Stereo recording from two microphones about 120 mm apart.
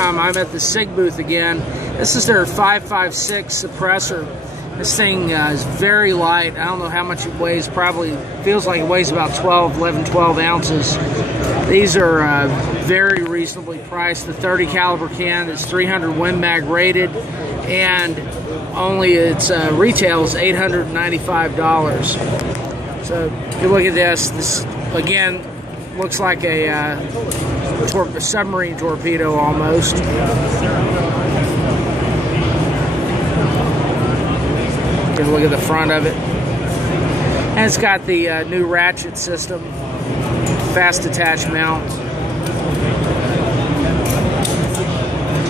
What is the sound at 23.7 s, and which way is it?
Speech, 25° right (ahead or behind).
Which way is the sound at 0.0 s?
20° right (ahead or behind).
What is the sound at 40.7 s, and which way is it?
Speech, 25° right (ahead or behind).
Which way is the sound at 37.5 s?
20° right (ahead or behind).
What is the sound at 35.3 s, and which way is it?
Speech, 20° right (ahead or behind).